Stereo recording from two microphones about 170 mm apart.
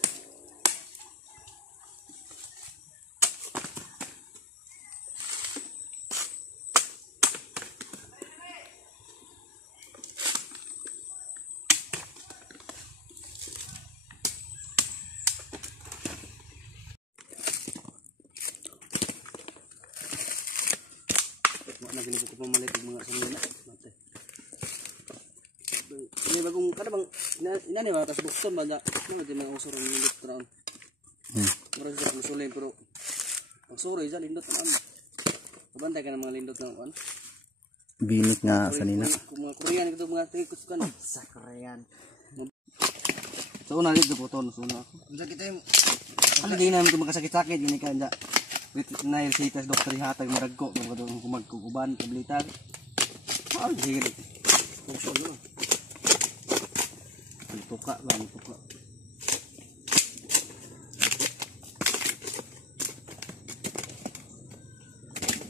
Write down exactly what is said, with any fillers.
Na gini ko pamalit ng mga sanina. Mate. Ini bagong kada bang ina ni ba tas bukton baga. Ano di mga usor ng litron. Hmm. Mura sa musulay pero ang sore sa lindot na. Kabantay ka ng mga lindot na ano. Binit nga sanina. Kung mga Korean ito mga tricks kan sa Korean. So una dito po ton suna ako. Unsa kita yung ano di na mo makasakit-sakit gini ka anda. With nail sitas dokter hatag maragko kung kadong kumagkukuban kablitan. Ah, sige. Puso lo. Tuka lang tuka.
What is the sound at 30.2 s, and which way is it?
Speech, 60° right (ahead or behind).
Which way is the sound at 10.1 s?
25° right (ahead or behind).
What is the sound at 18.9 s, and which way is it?
Horse, 35° left (ahead or behind).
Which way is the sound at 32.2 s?
70° right (ahead or behind).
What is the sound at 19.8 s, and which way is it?
Crushing, 55° left (ahead or behind).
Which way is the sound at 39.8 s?
65° right (ahead or behind).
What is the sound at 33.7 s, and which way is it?
Speech, 70° right (ahead or behind).